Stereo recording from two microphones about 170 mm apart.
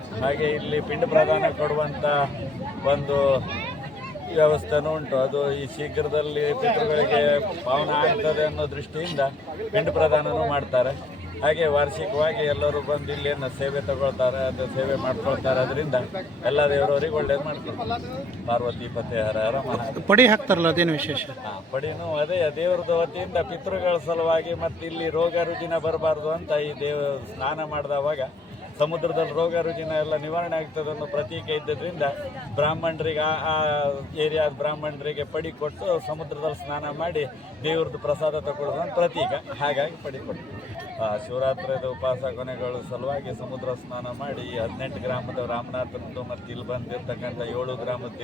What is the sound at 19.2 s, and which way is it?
Speech, 30° left (ahead or behind).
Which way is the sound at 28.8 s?
35° left (ahead or behind).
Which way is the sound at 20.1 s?
15° right (ahead or behind).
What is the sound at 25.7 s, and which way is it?
A man's voice, 35° left (ahead or behind).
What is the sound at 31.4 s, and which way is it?
A man's voice, 35° left (ahead or behind).